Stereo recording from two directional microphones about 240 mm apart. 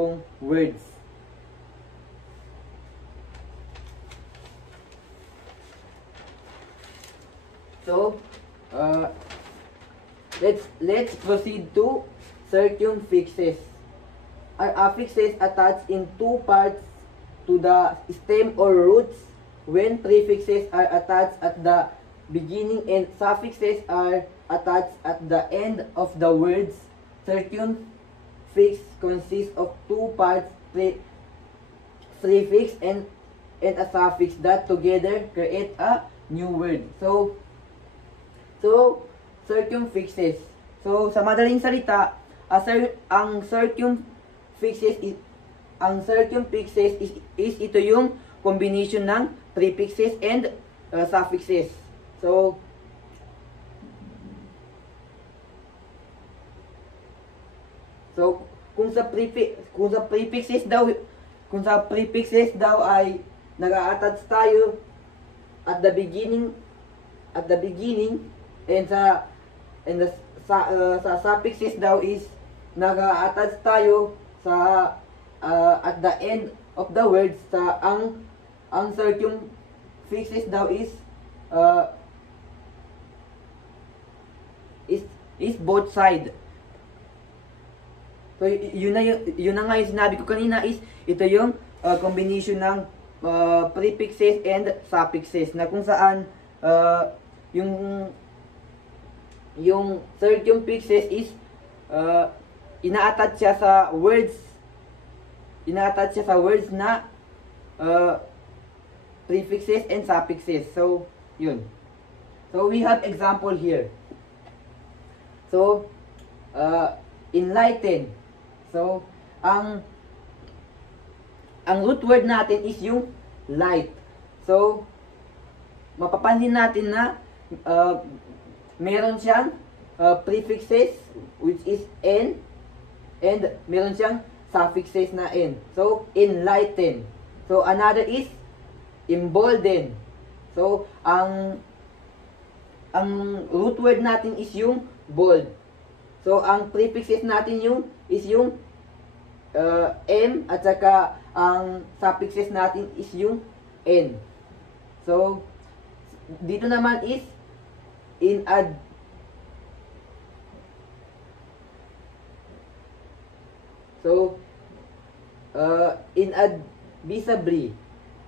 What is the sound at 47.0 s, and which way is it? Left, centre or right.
A woman's voice, centre.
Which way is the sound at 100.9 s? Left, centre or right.
Centre.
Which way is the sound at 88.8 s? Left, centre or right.
Centre.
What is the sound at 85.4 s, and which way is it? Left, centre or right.
Speech, centre.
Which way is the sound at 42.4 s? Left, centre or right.
Centre.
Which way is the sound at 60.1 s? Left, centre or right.
Centre.